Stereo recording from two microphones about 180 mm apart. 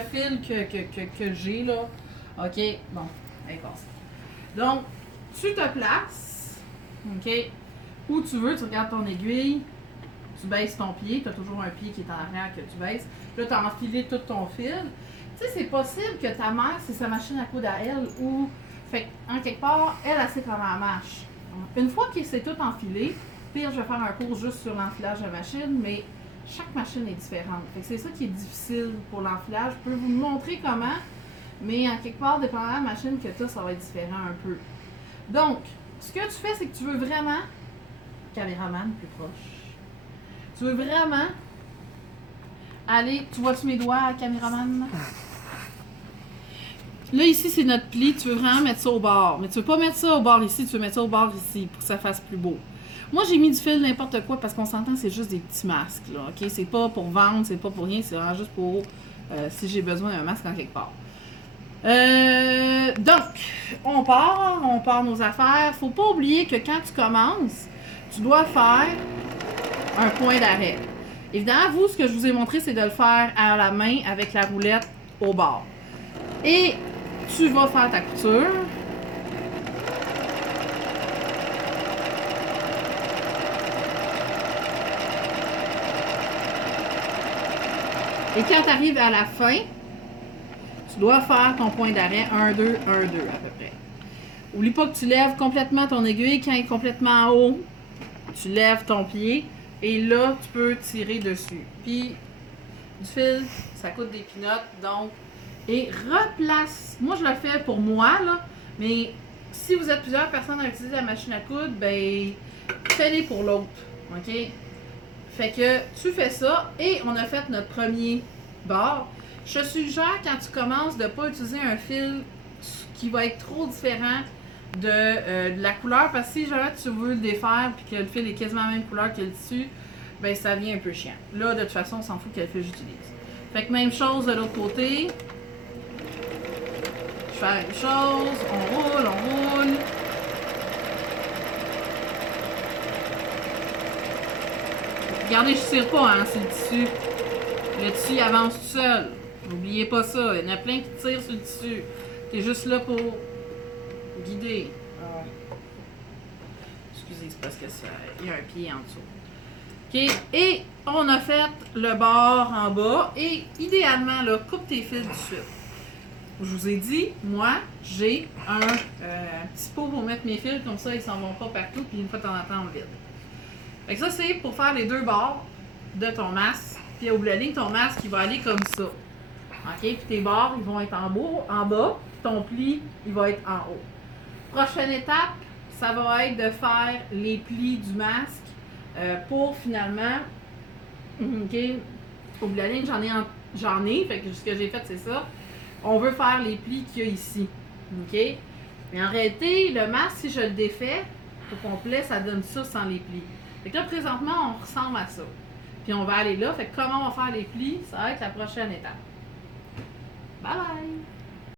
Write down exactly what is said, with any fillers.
fil que, que, que, que j'ai là. OK, bon, elle passe. Donc, tu te places, OK, où tu veux, tu regardes ton aiguille, tu baisses ton pied, tu as toujours un pied qui est en arrière que tu baisses. Là, tu as enfilé tout ton fil. Tu sais, c'est possible que ta mère, c'est sa machine à coudre à elle, ou, fait en quelque part, elle, elle sait comment elle marche. Une fois que c'est tout enfilé, pire, je vais faire un cours juste sur l'enfilage de machine, mais chaque machine est différente. Fait que c'est ça qui est difficile pour l'enfilage. Je peux vous montrer comment, mais en quelque part, dépendant de la machine que tu as, ça va être différent un peu. Donc, ce que tu fais, c'est que tu veux vraiment, caméraman plus proche, tu veux vraiment aller, tu vois-tu mes doigts, caméraman? Là, ici, c'est notre pli, tu veux vraiment mettre ça au bord, mais tu veux pas mettre ça au bord ici, tu veux mettre ça au bord ici, pour que ça fasse plus beau. Moi, j'ai mis du fil n'importe quoi, parce qu'on s'entend, c'est juste des petits masques, là, OK? C'est pas pour vendre, c'est pas pour rien, c'est vraiment juste pour, euh, si j'ai besoin d'un masque en quelque part. Euh, donc, on part, on part nos affaires. Faut pas oublier que quand tu commences, tu dois faire un point d'arrêt. Évidemment, vous, ce que je vous ai montré, c'est de le faire à la main avec la roulette au bord. Et tu vas faire ta couture. Et quand tu arrives à la fin, tu dois faire ton point d'arrêt un, deux, un, deux à peu près. Oublie pas que tu lèves complètement ton aiguille. Quand elle est complètement en haut, tu lèves ton pied et là, tu peux tirer dessus. Puis, du fil, ça coûte des pinottes, donc, et replace. Moi, je le fais pour moi, là, mais si vous êtes plusieurs personnes à utiliser la machine à coudre, ben, fais-les pour l'autre, OK? Fait que tu fais ça et on a fait notre premier bord. Je te suggère, quand tu commences, de ne pas utiliser un fil qui va être trop différent de, euh, de la couleur, parce que si jamais tu veux le défaire et que le fil est quasiment la même couleur que le tissu, ben ça devient un peu chiant. Là, de toute façon, on s'en fout quel fil j'utilise. Fait que même chose de l'autre côté. Je fais la même chose, on roule, on roule. Regardez, je tire pas, hein, c'est le tissu. Le tissu il avance tout seul. N'oubliez pas ça. Il y en a plein qui tirent sur le tissu. T'es juste là pour guider. Ah. Excusez, c'est parce qu'il y a un pied en dessous. OK. Et on a fait le bord en bas. Et idéalement, là, coupe tes fils tout de suite. Je vous ai dit, moi, j'ai un euh, petit pot pour mettre mes fils. Comme ça, ils s'en vont pas partout. Puis une fois de temps en temps, on vide. Fait que ça, c'est pour faire les deux bords de ton masque. Puis au bout de la ligne, ton masque, il va aller comme ça. OK? Puis tes bords, ils vont être en bas, en bas. Ton pli, il va être en haut. Prochaine étape, ça va être de faire les plis du masque euh, pour finalement... OK? Au bout de la ligne, j'en ai, en, j'en ai. Fait que ce que j'ai fait, c'est ça. On veut faire les plis qu'il y a ici. OK? Mais en réalité, le masque, si je le défais au complet, ça donne ça sans les plis. Fait que là, présentement, on ressemble à ça. Puis on va aller là. Fait que comment on va faire les plis, ça va être la prochaine étape. Bye bye!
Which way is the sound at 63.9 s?
35° left (ahead or behind).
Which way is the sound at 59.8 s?
30° left (ahead or behind).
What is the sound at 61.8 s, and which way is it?
Speech, 35° left (ahead or behind).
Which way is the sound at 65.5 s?
35° left (ahead or behind).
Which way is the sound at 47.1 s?
30° left (ahead or behind).